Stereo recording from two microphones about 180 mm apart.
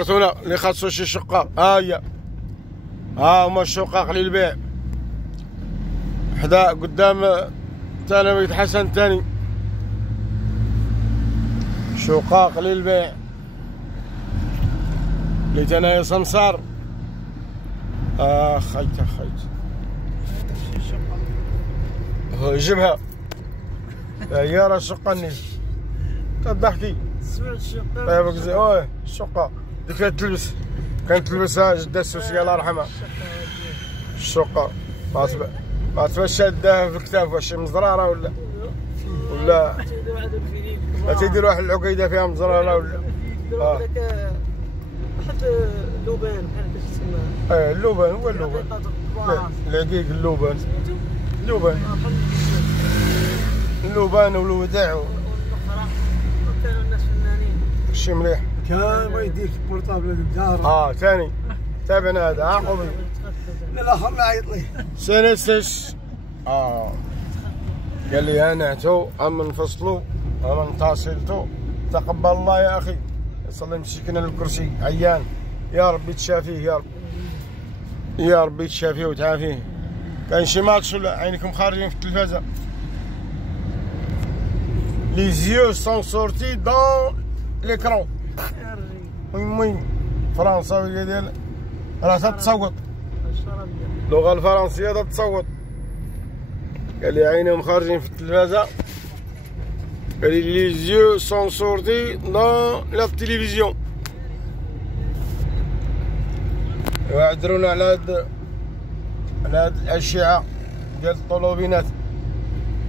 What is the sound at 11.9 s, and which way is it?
Speech, 15° right (ahead or behind).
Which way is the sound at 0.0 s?
5° right (ahead or behind).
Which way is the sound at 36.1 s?
15° left (ahead or behind).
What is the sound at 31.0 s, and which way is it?
A man's voice, 15° left (ahead or behind).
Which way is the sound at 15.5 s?
35° right (ahead or behind).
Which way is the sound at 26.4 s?
Centre (ahead or behind).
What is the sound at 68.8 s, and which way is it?
A man's voice, 30° right (ahead or behind).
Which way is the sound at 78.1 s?
15° right (ahead or behind).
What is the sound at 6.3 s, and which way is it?
Speech, centre (ahead or behind).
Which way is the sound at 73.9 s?
10° right (ahead or behind).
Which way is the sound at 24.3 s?
10° right (ahead or behind).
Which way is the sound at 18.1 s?
40° right (ahead or behind).